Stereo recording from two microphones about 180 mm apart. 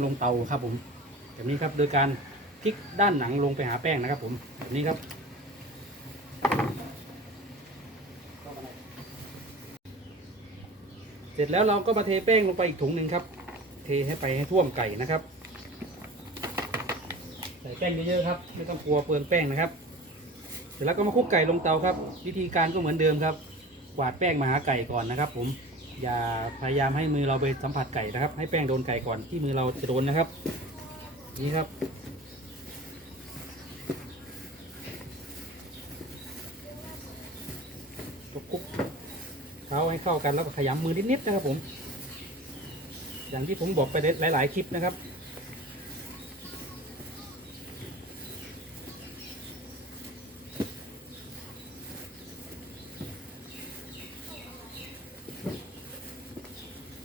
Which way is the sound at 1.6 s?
40° right (ahead or behind).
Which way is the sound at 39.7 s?
40° right (ahead or behind).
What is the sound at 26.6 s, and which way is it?
Speech, 40° right (ahead or behind).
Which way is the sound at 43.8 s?
45° right (ahead or behind).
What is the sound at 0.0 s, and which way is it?
A man's voice, 45° right (ahead or behind).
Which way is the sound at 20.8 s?
40° right (ahead or behind).